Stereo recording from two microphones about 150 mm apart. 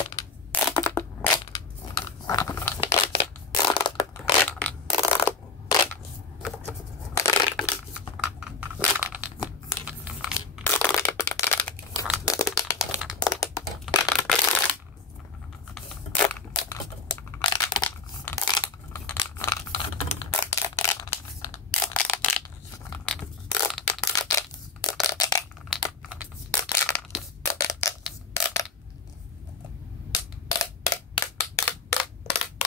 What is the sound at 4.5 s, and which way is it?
Scissors, 10° left (ahead or behind).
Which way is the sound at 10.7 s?
10° left (ahead or behind).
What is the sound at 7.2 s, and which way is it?
Crushing, 20° left (ahead or behind).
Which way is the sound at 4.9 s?
20° left (ahead or behind).